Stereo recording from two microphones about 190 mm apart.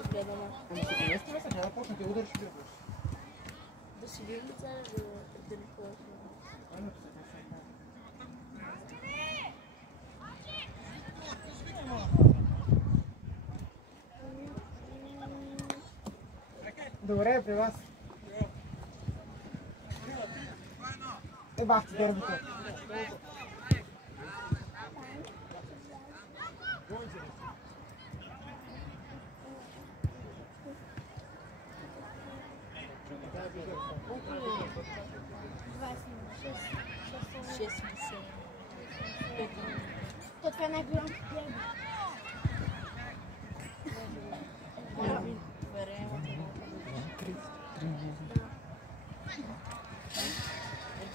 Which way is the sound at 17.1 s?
55° left (ahead or behind).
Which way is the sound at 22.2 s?
10° right (ahead or behind).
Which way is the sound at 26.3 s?
20° left (ahead or behind).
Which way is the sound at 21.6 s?
35° left (ahead or behind).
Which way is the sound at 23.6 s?
10° right (ahead or behind).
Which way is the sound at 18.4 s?
65° left (ahead or behind).